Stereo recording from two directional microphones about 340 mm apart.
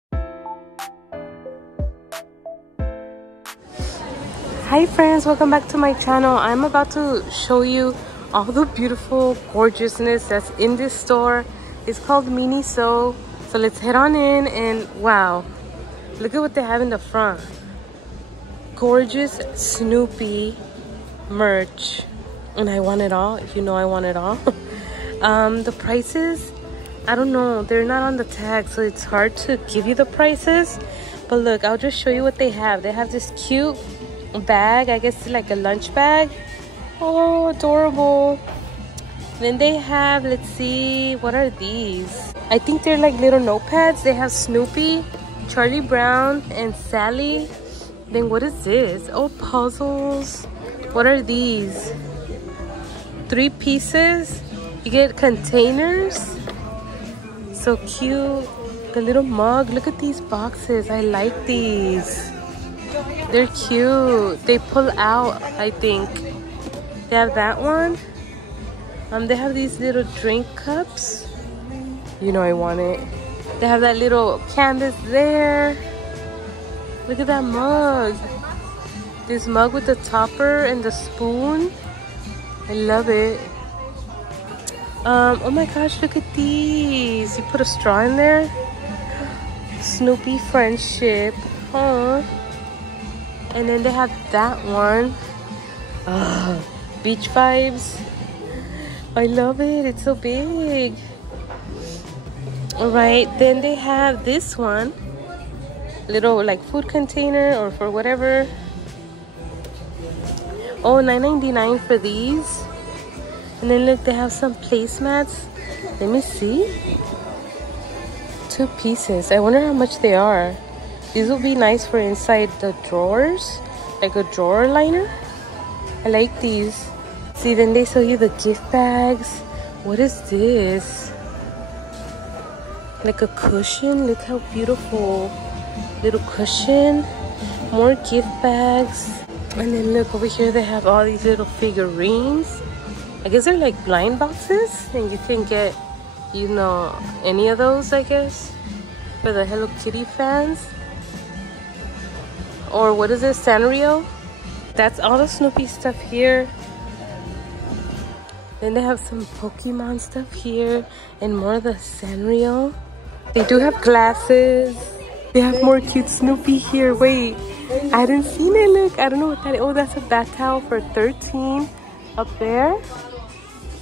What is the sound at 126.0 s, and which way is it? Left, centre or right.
Speech, centre.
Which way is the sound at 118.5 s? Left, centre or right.
Centre.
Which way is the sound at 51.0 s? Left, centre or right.
Centre.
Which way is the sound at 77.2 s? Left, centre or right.
Centre.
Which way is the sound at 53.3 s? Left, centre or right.
Centre.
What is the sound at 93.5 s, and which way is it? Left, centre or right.
Speech, centre.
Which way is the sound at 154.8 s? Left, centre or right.
Centre.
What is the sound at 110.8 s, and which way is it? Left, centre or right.
Speech, centre.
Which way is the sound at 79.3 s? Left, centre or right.
Centre.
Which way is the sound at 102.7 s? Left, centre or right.
Centre.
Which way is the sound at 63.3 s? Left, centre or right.
Centre.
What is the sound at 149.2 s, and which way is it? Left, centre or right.
Speech, centre.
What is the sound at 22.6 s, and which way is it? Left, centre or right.
Speech, centre.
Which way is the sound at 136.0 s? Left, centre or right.
Centre.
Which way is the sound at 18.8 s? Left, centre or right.
Centre.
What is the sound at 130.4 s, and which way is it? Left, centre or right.
Music, centre.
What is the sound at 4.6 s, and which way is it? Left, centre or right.
Speech, centre.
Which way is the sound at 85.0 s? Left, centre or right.
Centre.